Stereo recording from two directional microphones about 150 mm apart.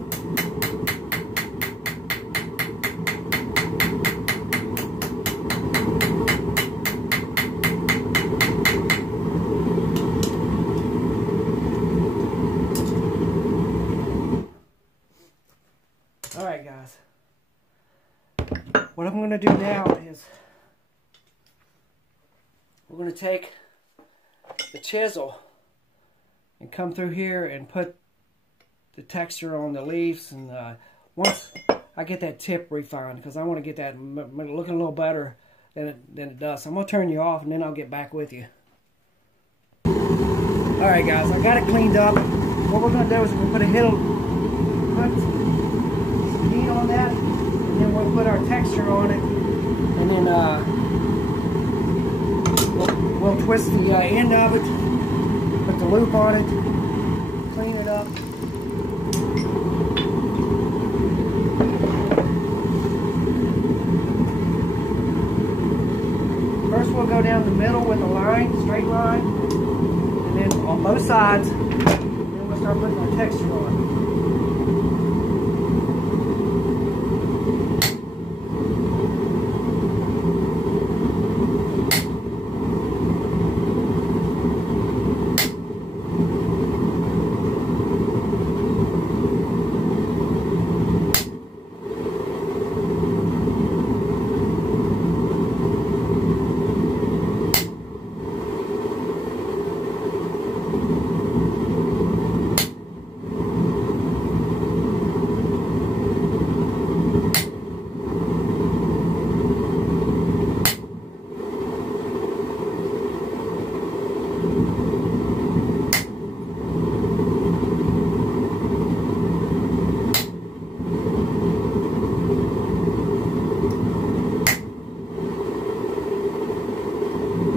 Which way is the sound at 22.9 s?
35° left (ahead or behind).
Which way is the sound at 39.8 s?
20° left (ahead or behind).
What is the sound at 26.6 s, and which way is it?
Speech, 45° left (ahead or behind).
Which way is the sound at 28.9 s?
40° left (ahead or behind).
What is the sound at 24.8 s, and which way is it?
Speech, 35° left (ahead or behind).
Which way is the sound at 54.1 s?
55° left (ahead or behind).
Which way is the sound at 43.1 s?
15° left (ahead or behind).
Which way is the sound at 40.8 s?
65° left (ahead or behind).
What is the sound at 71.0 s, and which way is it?
Speech, 15° left (ahead or behind).